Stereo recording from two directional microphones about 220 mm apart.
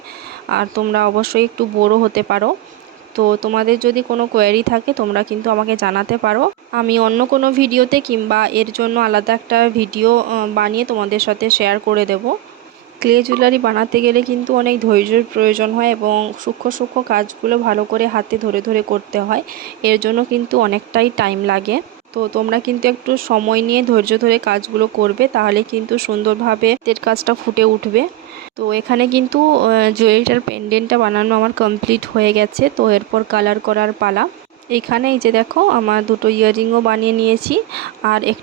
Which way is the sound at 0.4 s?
50° right (ahead or behind).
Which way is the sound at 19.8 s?
45° right (ahead or behind).